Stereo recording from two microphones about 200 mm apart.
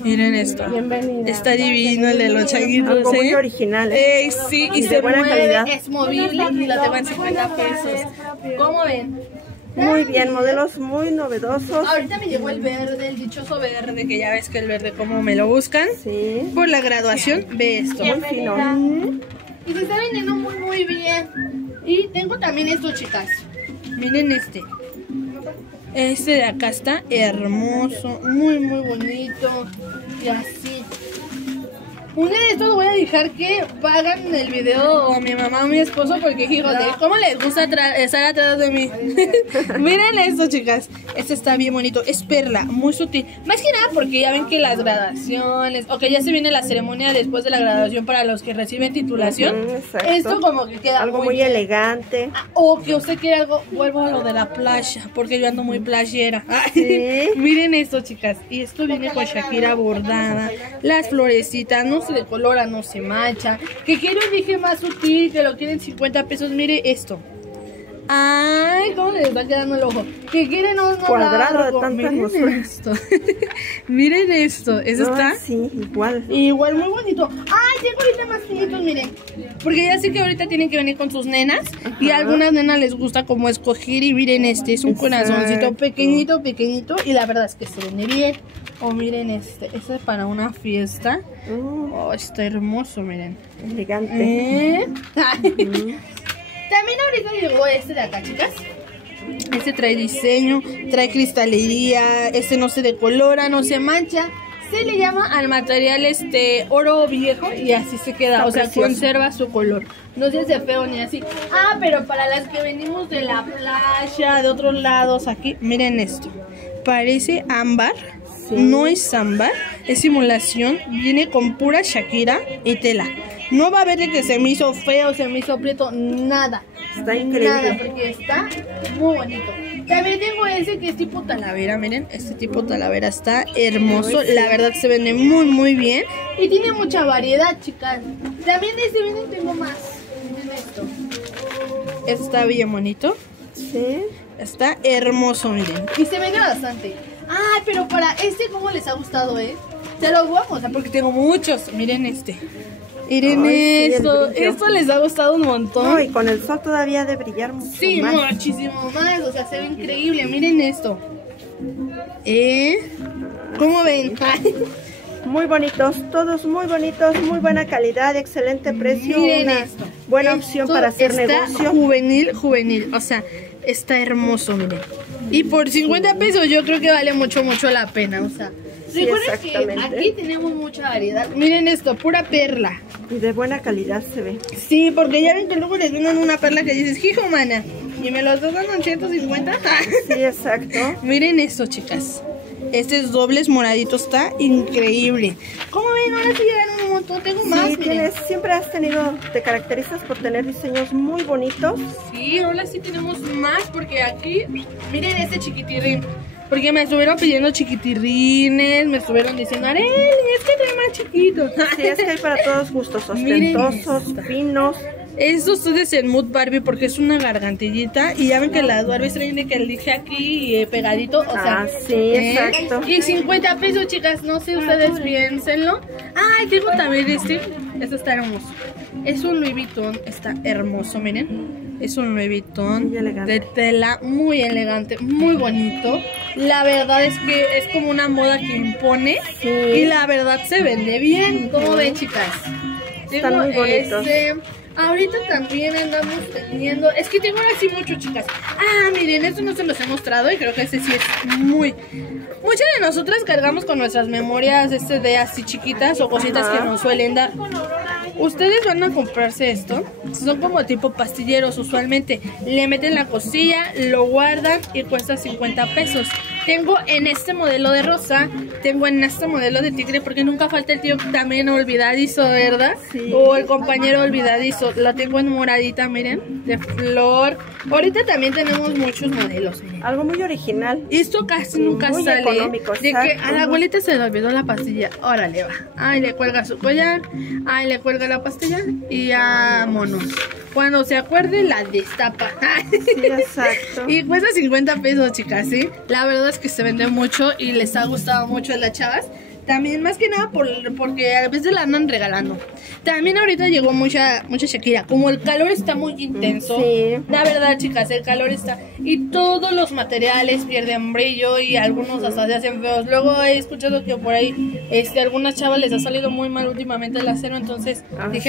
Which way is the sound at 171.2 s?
50° left (ahead or behind).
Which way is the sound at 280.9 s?
55° left (ahead or behind).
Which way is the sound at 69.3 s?
35° left (ahead or behind).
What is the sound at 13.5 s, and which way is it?
A woman's voice, 55° left (ahead or behind).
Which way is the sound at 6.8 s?
55° left (ahead or behind).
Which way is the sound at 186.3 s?
55° left (ahead or behind).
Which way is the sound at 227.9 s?
50° left (ahead or behind).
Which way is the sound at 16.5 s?
55° left (ahead or behind).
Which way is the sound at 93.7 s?
10° right (ahead or behind).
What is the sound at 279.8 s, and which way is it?
A woman's voice, 10° right (ahead or behind).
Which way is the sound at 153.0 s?
45° left (ahead or behind).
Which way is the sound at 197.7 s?
10° right (ahead or behind).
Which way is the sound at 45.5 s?
40° left (ahead or behind).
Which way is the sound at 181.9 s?
45° left (ahead or behind).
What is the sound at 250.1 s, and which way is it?
Speech, 55° left (ahead or behind).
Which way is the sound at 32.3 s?
40° left (ahead or behind).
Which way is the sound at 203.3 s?
55° left (ahead or behind).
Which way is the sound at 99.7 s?
50° left (ahead or behind).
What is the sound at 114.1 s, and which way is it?
A woman's voice, 40° left (ahead or behind).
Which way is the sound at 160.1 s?
50° left (ahead or behind).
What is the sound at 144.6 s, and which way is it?
Speech, 50° left (ahead or behind).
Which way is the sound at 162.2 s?
55° left (ahead or behind).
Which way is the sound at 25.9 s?
50° left (ahead or behind).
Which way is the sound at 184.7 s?
50° left (ahead or behind).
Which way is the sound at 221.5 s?
5° right (ahead or behind).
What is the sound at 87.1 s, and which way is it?
A woman's voice, 30° left (ahead or behind).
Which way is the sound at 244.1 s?
55° left (ahead or behind).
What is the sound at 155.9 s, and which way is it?
A woman's voice, 15° right (ahead or behind).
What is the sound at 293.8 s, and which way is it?
Speech, 60° left (ahead or behind).